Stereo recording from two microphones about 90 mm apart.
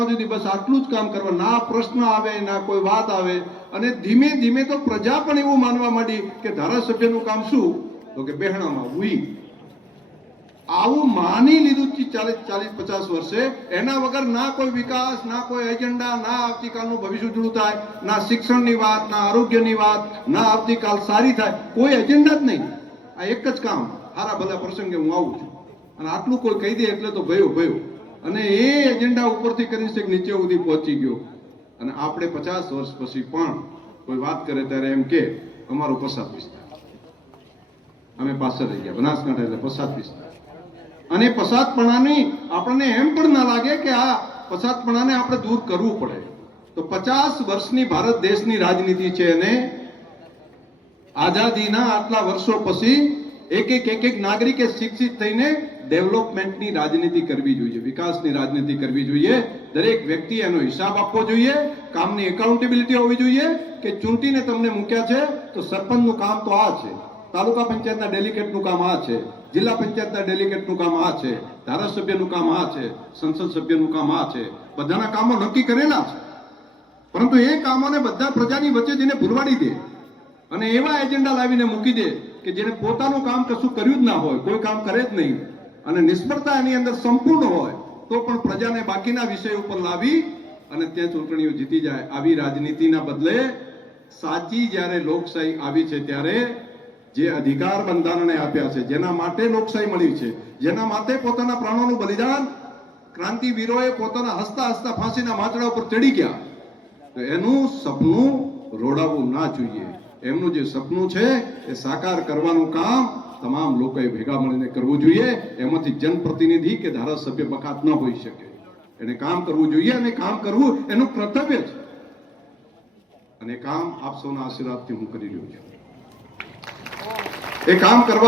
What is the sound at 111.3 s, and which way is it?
A man's voice, centre (ahead or behind).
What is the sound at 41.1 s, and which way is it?
A man's voice, 10° right (ahead or behind).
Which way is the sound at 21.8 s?
15° right (ahead or behind).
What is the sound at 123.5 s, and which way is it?
A man's voice, 5° right (ahead or behind).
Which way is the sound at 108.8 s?
5° right (ahead or behind).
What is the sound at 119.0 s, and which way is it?
A man's voice, 20° right (ahead or behind).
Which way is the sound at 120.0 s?
Centre (ahead or behind).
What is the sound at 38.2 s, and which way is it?
A man's voice, 10° right (ahead or behind).